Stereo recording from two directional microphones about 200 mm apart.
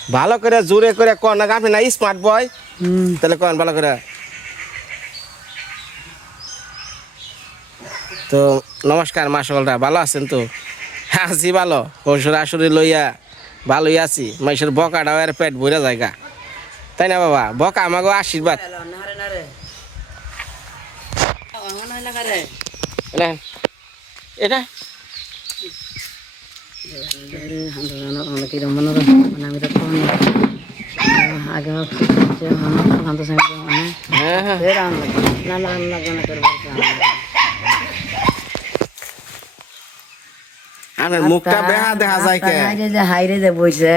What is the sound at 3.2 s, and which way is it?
Speech, 15° right (ahead or behind).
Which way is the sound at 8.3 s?
15° right (ahead or behind).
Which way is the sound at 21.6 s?
45° left (ahead or behind).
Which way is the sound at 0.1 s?
5° right (ahead or behind).